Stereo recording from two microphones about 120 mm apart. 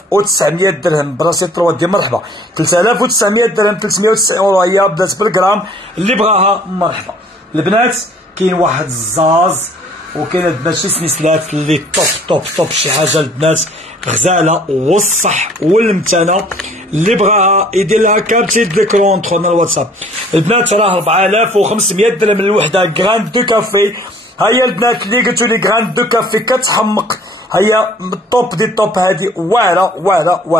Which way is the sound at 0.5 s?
30° right (ahead or behind).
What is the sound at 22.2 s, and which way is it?
A man's voice, 55° right (ahead or behind).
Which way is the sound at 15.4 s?
80° right.